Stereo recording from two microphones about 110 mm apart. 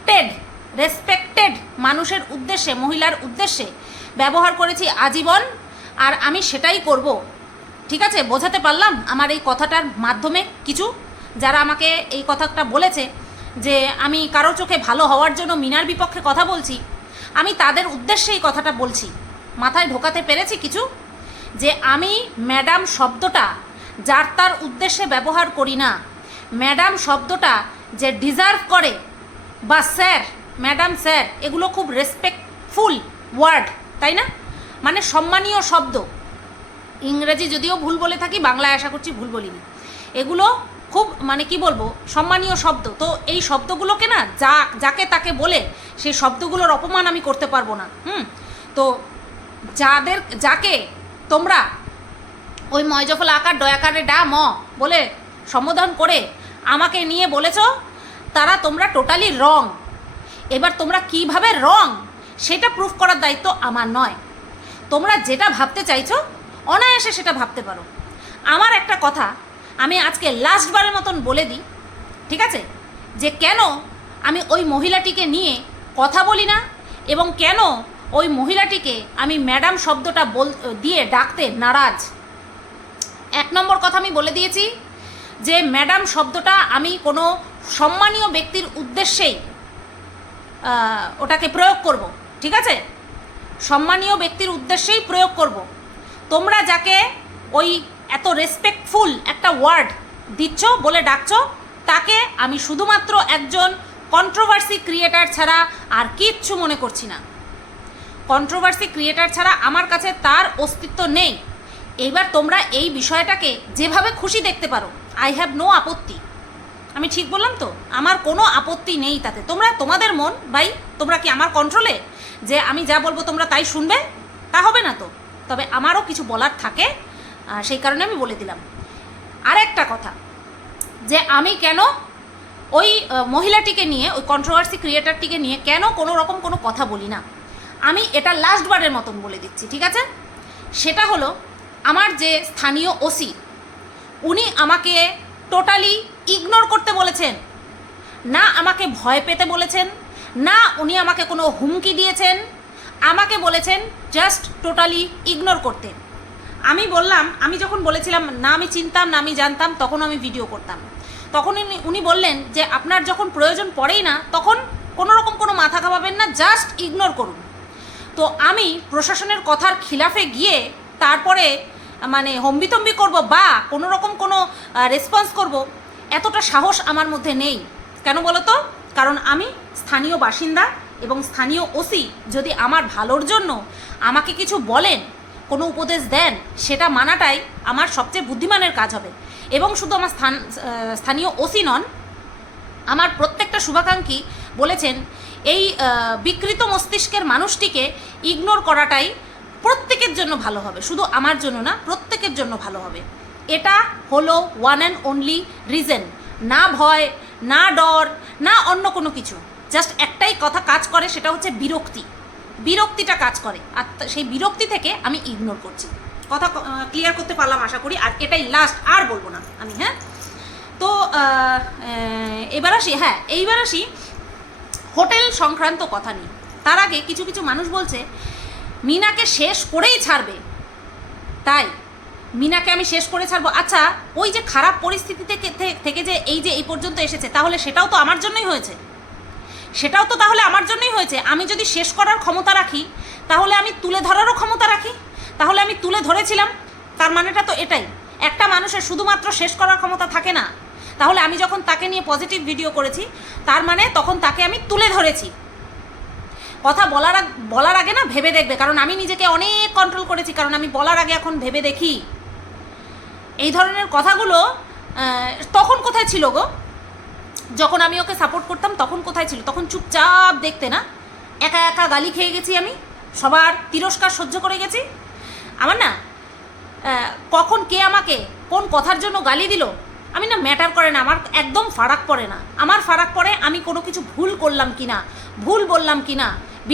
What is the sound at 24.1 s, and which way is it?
A woman's voice, 10° left (ahead or behind).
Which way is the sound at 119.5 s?
5° left (ahead or behind).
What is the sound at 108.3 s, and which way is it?
A woman's voice, 10° left (ahead or behind).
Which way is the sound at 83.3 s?
5° left (ahead or behind).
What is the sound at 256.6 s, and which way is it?
A woman's voice, 10° left (ahead or behind).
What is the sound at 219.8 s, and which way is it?
A woman's voice, 10° left (ahead or behind).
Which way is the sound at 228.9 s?
5° left (ahead or behind).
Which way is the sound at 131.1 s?
15° left (ahead or behind).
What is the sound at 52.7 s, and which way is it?
A woman's voice, 5° left (ahead or behind).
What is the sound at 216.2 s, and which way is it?
A woman's voice, 10° left (ahead or behind).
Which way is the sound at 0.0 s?
15° left (ahead or behind).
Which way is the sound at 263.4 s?
10° left (ahead or behind).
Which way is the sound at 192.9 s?
5° left (ahead or behind).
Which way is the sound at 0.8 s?
10° left (ahead or behind).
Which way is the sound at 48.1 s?
10° left (ahead or behind).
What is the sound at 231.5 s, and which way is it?
A woman's voice, 5° left (ahead or behind).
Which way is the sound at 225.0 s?
5° left (ahead or behind).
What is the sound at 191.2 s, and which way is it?
A woman's voice, 5° left (ahead or behind).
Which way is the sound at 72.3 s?
10° left (ahead or behind).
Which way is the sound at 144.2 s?
10° left (ahead or behind).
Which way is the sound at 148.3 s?
10° left (ahead or behind).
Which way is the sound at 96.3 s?
10° left (ahead or behind).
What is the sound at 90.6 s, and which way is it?
A woman's voice, 10° left (ahead or behind).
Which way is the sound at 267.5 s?
Centre (ahead or behind).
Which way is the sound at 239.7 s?
Centre (ahead or behind).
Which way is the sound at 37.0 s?
5° left (ahead or behind).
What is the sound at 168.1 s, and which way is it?
A woman's voice, 10° left (ahead or behind).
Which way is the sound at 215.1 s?
5° left (ahead or behind).